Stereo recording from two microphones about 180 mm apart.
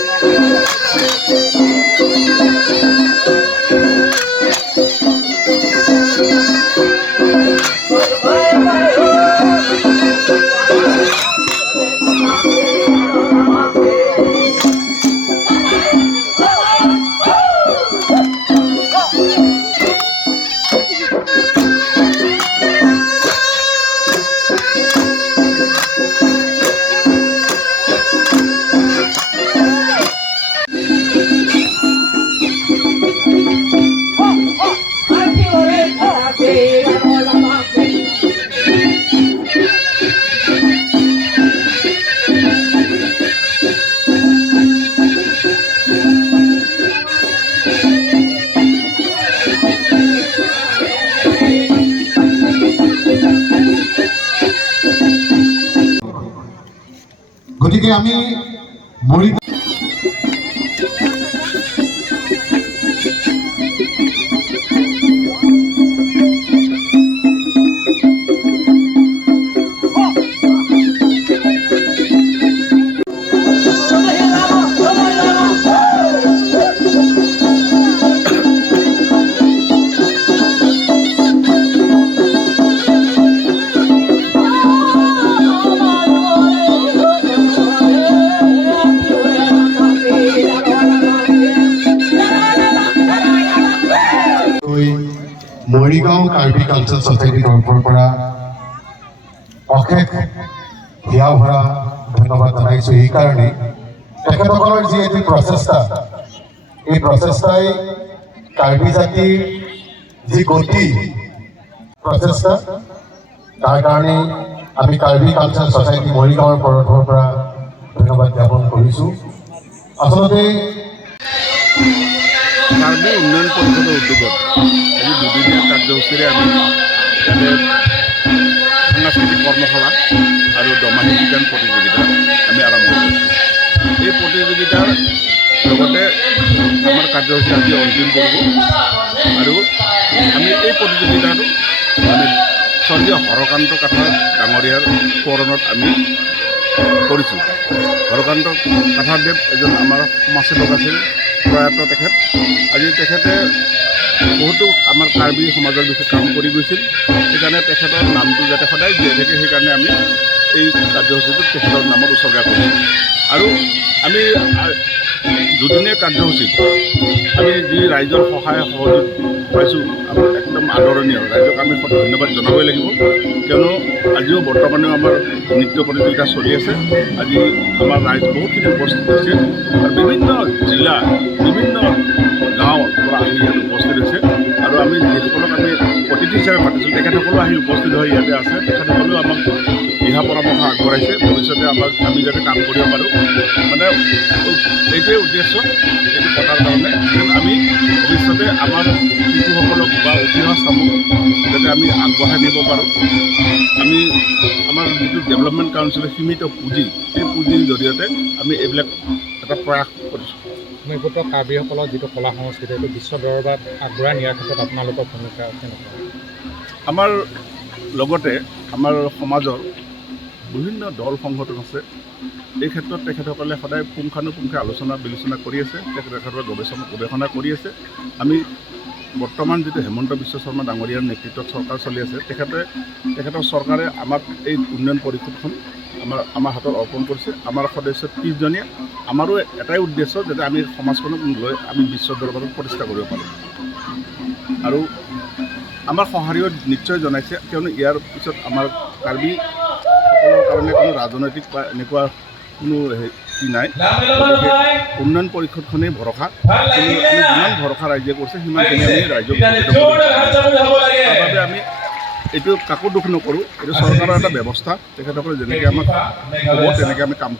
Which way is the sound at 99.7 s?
85° right.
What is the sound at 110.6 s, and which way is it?
A man's voice, 50° right (ahead or behind).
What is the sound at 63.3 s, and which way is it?
Music, 60° right (ahead or behind).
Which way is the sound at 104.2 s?
30° right (ahead or behind).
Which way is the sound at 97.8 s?
70° right (ahead or behind).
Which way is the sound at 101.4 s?
45° right (ahead or behind).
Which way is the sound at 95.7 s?
55° right (ahead or behind).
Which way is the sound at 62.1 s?
45° right (ahead or behind).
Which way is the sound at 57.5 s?
30° left (ahead or behind).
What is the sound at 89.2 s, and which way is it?
Music, 35° right (ahead or behind).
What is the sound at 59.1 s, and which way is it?
Speech, 35° left (ahead or behind).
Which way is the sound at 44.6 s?
70° right (ahead or behind).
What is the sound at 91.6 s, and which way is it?
Music, 90° right.